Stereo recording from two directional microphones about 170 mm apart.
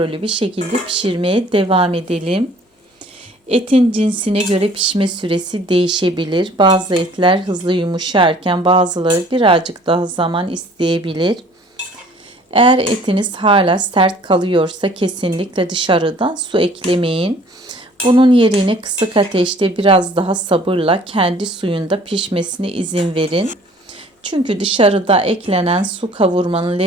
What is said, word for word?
Böyle bir şekilde pişirmeye devam edelim. Etin cinsine göre pişme süresi değişebilir. Bazı etler hızlı yumuşarken bazıları birazcık daha zaman isteyebilir. Eğer etiniz hala sert kalıyorsa kesinlikle dışarıdan su eklemeyin. Bunun yerine kısık ateşte biraz daha sabırla kendi suyunda pişmesine izin verin. Çünkü dışarıda eklenen su kavurmanın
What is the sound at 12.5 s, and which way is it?
Speech, 30° right (ahead or behind).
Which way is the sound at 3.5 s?
35° right (ahead or behind).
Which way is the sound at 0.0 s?
30° right (ahead or behind).